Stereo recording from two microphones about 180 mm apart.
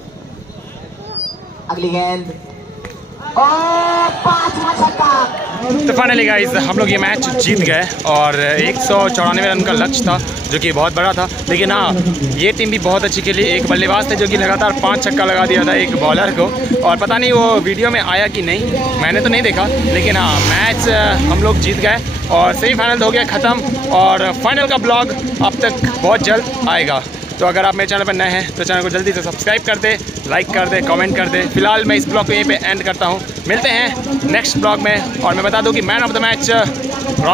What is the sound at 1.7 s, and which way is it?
A man's voice, 15° left (ahead or behind).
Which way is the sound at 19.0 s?
Centre (ahead or behind).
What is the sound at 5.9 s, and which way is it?
Speech, 5° left (ahead or behind).